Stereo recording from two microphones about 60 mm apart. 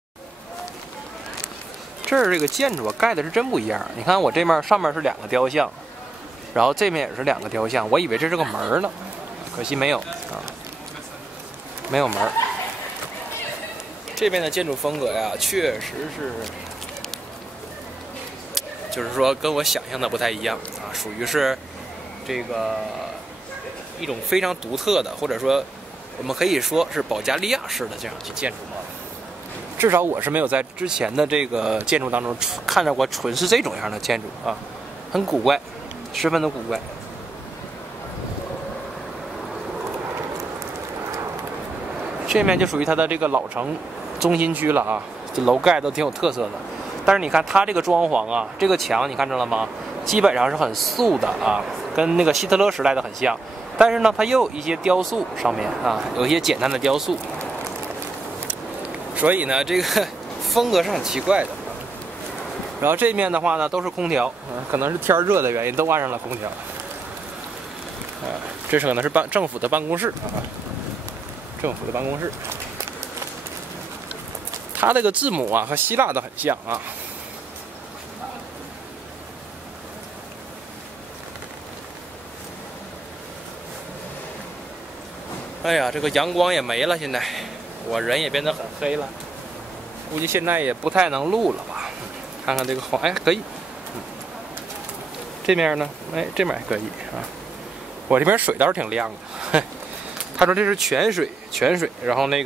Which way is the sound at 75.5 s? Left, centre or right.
Right.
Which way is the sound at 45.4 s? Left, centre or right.
Centre.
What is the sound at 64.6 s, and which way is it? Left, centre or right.
Speech, right.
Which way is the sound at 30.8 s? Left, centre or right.
Centre.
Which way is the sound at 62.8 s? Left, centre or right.
Right.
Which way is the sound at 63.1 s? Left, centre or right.
Right.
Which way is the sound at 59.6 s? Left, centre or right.
Centre.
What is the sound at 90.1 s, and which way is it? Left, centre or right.
Speech, right.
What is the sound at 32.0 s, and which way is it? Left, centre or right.
Speech, right.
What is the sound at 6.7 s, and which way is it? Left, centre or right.
Speech, centre.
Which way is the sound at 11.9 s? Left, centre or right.
Centre.